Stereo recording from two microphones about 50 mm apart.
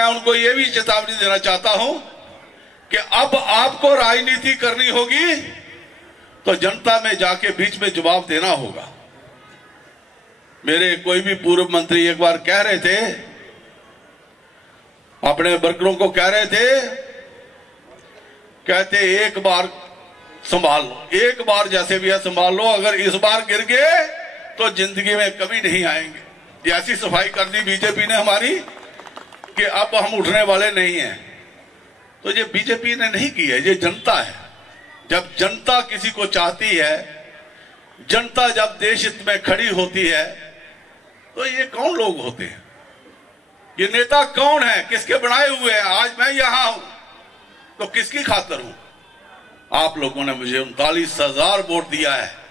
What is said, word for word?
मैं उनको ये भी चेतावनी देना चाहता हूं कि अब आपको राजनीति करनी होगी तो जनता में जाके बीच में जवाब देना होगा। मेरे कोई भी पूर्व मंत्री एक बार कह रहे थे, अपने वर्करों को कह रहे थे, कहते एक बार संभाल लो, एक बार जैसे भी है संभाल लो, अगर इस बार गिर गए तो जिंदगी में कभी नहीं आएंगे। ऐसी सफाई कर दी बीजेपी ने हमारी कि अब हम उठने वाले नहीं हैं। तो ये बीजेपी ने नहीं की है, ये जनता है। जब जनता किसी को चाहती है, जनता जब देश हित में खड़ी होती है, तो ये कौन लोग होते हैं, ये नेता कौन है, किसके बनाए हुए हैं? आज मैं यहां हूं तो किसकी खातिर हूं? आप लोगों ने मुझे उनतालीस हजार वोट दिया है।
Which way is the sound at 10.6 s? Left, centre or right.
Centre.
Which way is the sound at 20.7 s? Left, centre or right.
Centre.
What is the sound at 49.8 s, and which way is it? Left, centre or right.
A man's voice, centre.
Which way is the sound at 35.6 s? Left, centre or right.
Centre.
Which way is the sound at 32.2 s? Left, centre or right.
Centre.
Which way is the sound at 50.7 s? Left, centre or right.
Centre.